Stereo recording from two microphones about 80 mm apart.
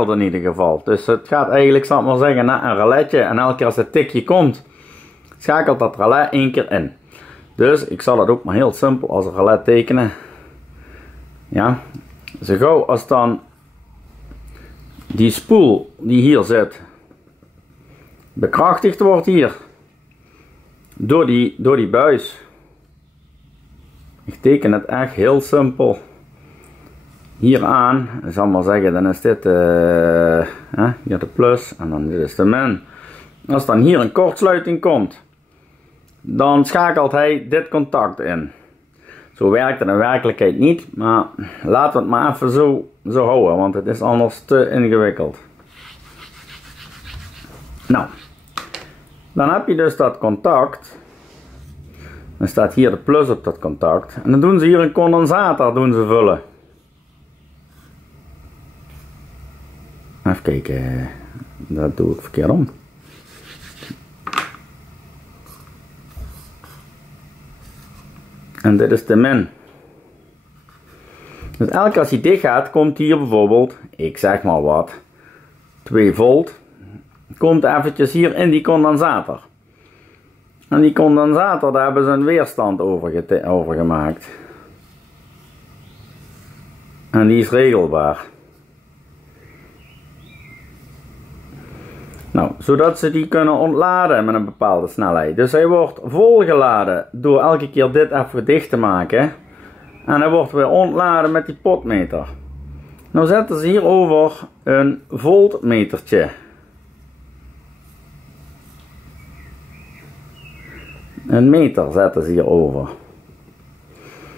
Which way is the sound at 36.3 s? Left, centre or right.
Centre.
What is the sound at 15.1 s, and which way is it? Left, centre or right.
Speech, centre.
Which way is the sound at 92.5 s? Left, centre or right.
Centre.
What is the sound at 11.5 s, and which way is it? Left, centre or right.
Speech, centre.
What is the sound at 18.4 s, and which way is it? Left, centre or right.
Speech, centre.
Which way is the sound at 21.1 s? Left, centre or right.
Centre.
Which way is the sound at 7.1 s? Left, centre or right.
Centre.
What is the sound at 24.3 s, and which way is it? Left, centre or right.
Speech, centre.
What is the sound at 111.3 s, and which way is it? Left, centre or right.
Speech, left.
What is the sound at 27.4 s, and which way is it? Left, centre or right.
Speech, centre.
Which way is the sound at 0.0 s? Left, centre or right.
Centre.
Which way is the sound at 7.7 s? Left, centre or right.
Centre.